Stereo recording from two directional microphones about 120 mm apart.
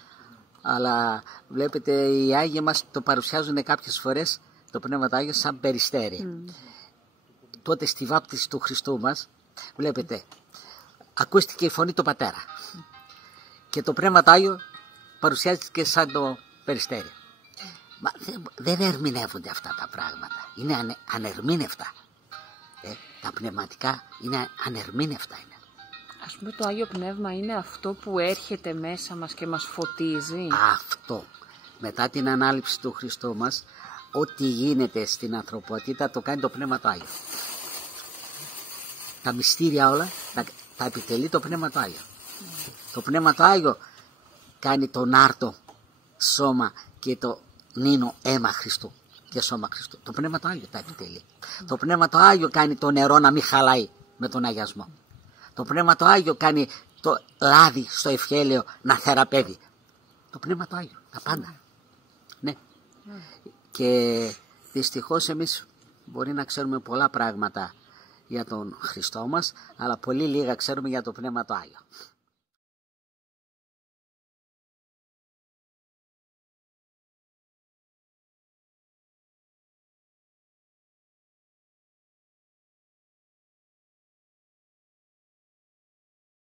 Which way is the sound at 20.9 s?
30° left (ahead or behind).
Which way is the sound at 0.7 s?
30° left (ahead or behind).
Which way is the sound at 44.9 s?
35° left (ahead or behind).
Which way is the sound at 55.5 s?
35° left (ahead or behind).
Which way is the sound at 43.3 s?
35° left (ahead or behind).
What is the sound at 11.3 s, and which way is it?
A man's voice, 35° left (ahead or behind).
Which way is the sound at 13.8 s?
35° left (ahead or behind).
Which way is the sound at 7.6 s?
35° left (ahead or behind).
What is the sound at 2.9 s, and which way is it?
A man's voice, 30° left (ahead or behind).